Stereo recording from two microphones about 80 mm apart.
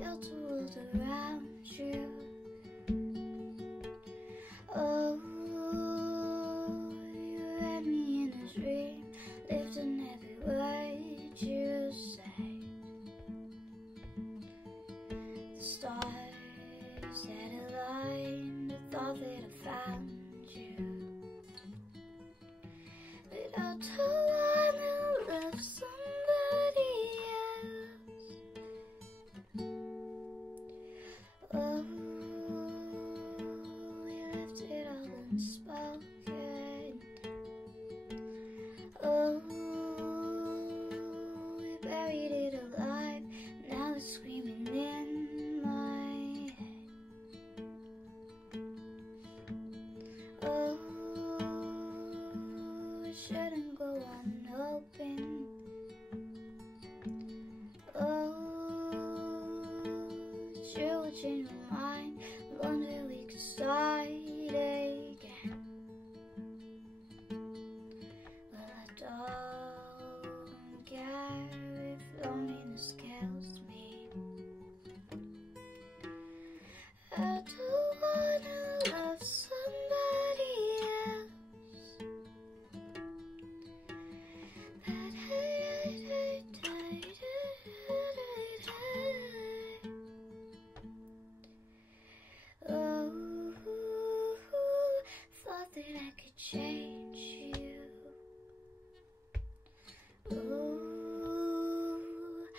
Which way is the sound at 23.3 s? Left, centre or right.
Right.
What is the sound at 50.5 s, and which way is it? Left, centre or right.
Music, right.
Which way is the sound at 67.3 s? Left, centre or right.
Centre.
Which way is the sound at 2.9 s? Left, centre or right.
Centre.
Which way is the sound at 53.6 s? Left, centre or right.
Centre.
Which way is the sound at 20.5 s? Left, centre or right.
Centre.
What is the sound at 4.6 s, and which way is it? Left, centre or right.
Music, right.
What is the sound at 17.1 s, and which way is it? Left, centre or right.
Music, centre.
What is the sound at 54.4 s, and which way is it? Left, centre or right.
Music, centre.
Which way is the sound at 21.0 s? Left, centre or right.
Centre.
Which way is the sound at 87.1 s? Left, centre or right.
Centre.